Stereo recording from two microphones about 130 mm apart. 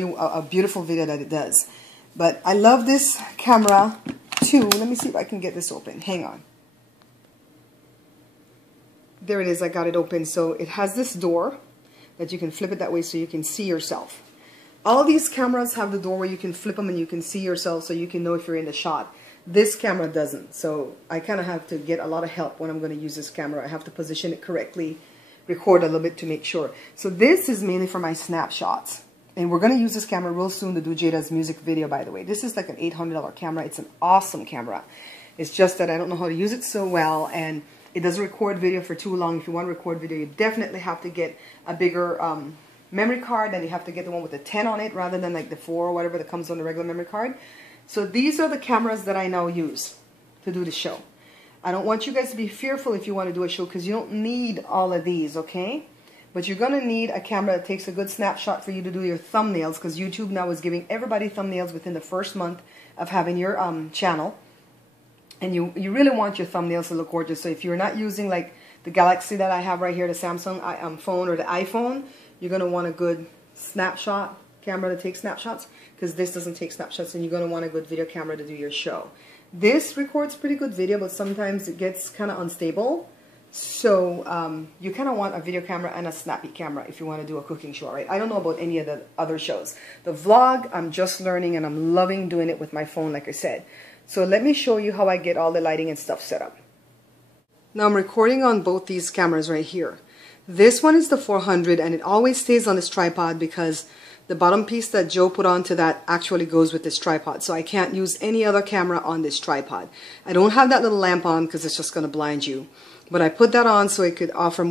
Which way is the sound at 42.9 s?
15° left (ahead or behind).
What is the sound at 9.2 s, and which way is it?
Speech, 5° left (ahead or behind).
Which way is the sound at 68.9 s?
Centre (ahead or behind).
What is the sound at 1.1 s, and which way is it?
Speech, 20° left (ahead or behind).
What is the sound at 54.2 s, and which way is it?
Speech, 20° left (ahead or behind).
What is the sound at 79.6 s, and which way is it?
Speech, 10° left (ahead or behind).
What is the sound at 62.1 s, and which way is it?
Speech, 15° left (ahead or behind).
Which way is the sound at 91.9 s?
15° left (ahead or behind).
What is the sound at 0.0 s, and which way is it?
Speech, 10° left (ahead or behind).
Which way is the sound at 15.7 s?
Centre (ahead or behind).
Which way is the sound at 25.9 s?
15° left (ahead or behind).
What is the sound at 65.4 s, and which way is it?
Speech, 15° left (ahead or behind).